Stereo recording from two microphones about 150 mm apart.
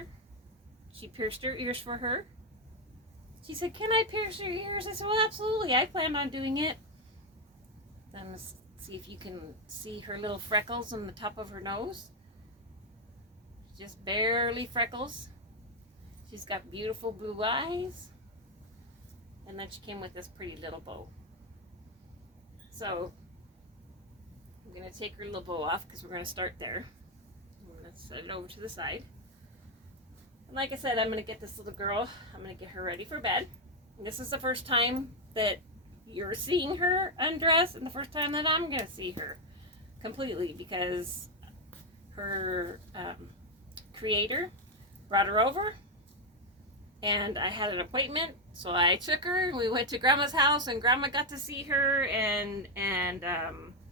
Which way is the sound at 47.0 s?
30° right (ahead or behind).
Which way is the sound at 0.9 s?
35° right (ahead or behind).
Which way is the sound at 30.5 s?
30° right (ahead or behind).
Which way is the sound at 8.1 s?
35° right (ahead or behind).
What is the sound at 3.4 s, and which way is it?
A woman's voice, 35° right (ahead or behind).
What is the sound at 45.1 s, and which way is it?
A woman's voice, 30° right (ahead or behind).